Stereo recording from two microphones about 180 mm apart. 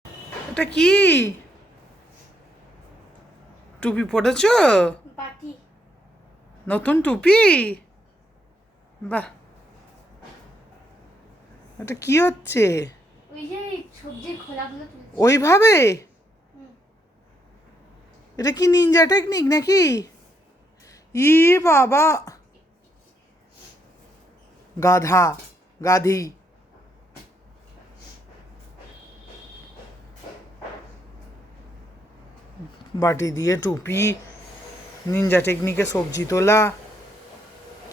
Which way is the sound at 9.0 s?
10° left (ahead or behind).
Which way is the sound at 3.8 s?
5° left (ahead or behind).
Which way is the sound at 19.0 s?
20° left (ahead or behind).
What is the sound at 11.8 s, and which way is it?
Speech, 15° left (ahead or behind).